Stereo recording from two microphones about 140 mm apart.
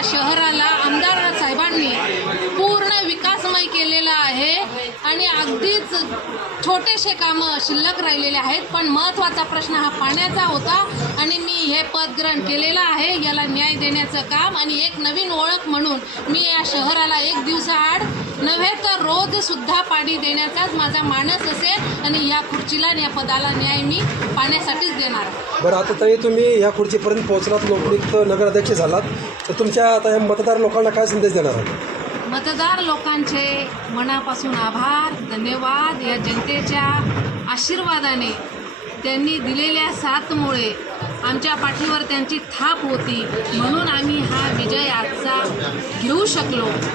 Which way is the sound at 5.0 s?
35° left (ahead or behind).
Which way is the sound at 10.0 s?
35° left (ahead or behind).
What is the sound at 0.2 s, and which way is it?
Chatter, 40° left (ahead or behind).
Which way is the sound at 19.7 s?
40° left (ahead or behind).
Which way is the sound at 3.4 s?
40° left (ahead or behind).